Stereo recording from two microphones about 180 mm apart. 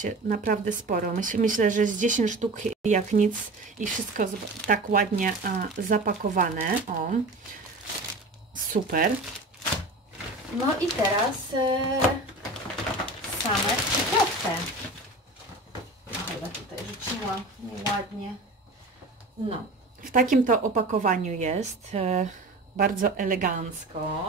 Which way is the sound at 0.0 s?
50° right (ahead or behind).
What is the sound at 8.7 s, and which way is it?
Speech, 50° right (ahead or behind).